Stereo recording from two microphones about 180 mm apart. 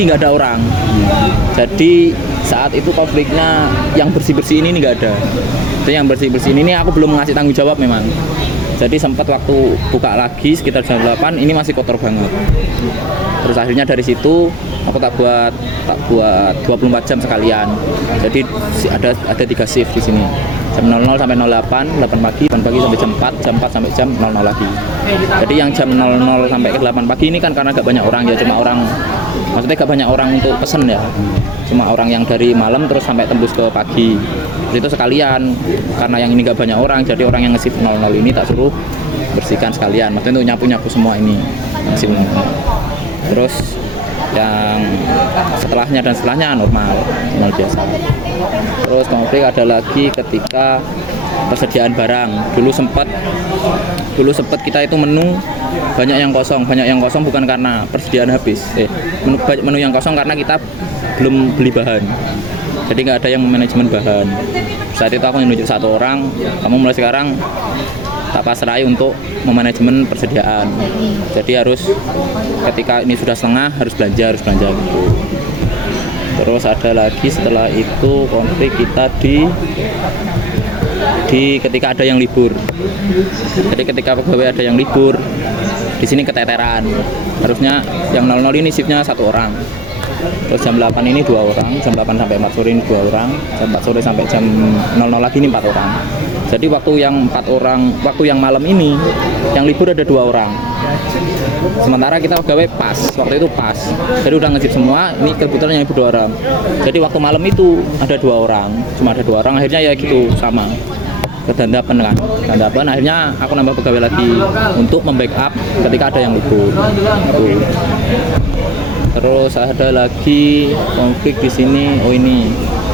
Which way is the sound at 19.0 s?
50° right (ahead or behind).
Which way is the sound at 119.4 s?
50° right (ahead or behind).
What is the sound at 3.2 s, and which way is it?
Speech, 50° right (ahead or behind).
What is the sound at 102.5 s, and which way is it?
Speech, 50° right (ahead or behind).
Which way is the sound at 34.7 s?
50° right (ahead or behind).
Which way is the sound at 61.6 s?
50° right (ahead or behind).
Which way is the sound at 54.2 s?
50° right (ahead or behind).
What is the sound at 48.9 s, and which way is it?
A man's voice, 50° right (ahead or behind).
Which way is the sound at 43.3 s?
45° right (ahead or behind).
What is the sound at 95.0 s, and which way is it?
Speech, 50° right (ahead or behind).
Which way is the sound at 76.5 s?
50° right (ahead or behind).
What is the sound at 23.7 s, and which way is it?
Speech, 50° right (ahead or behind).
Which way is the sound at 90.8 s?
50° right (ahead or behind).